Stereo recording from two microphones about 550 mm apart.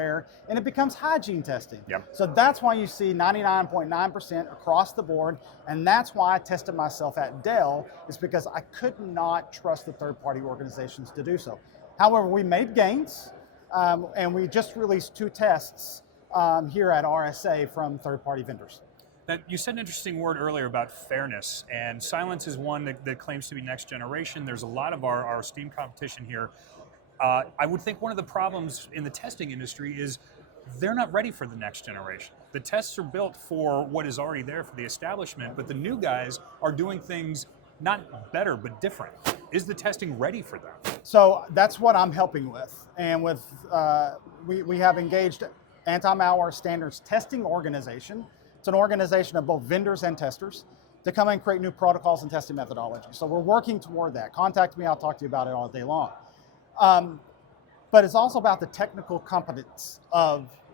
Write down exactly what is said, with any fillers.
and it becomes hygiene testing. Yep. So that's why you see ninety-nine point nine percent across the board, and that's why I tested myself at Dell, is because I could not trust the third-party organizations to do so. However, we made gains, um, and we just released two tests um, here at R S A from third-party vendors. Now, you said an interesting word earlier about fairness, and Cylance is one that, that claims to be next generation. There's a lot of our, our Steam competition here. Uh, I would think one of the problems in the testing industry is they're not ready for the next generation. The tests are built for what is already there for the establishment, but the new guys are doing things not better, but different. Is the testing ready for that? So that's what I'm helping with. And with uh, we, we have engaged Anti-Malware Standards Testing Organization. It's an organization of both vendors and testers to come and create new protocols and testing methodologies. So we're working toward that. Contact me, I'll talk to you about it all day long. Um, but it's also about the technical competence of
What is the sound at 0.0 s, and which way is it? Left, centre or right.
Speech, left.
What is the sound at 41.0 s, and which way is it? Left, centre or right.
Speech, left.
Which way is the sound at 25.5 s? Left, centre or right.
Right.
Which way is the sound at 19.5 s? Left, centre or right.
Right.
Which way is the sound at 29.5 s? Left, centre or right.
Right.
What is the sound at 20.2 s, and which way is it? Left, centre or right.
Speech, right.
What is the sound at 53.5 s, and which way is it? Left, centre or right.
Speech, left.